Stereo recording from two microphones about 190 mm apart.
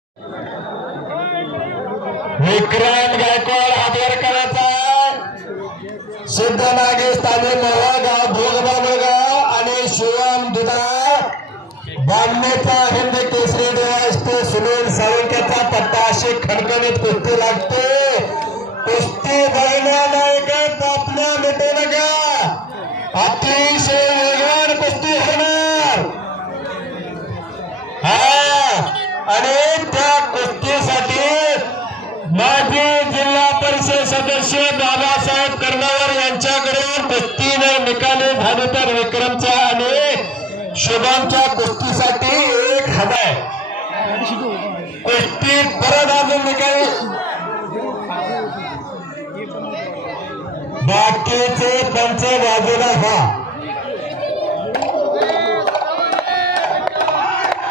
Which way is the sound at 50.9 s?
10° left (ahead or behind).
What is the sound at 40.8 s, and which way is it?
A man's voice, centre (ahead or behind).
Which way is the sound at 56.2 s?
55° right (ahead or behind).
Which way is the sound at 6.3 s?
25° left (ahead or behind).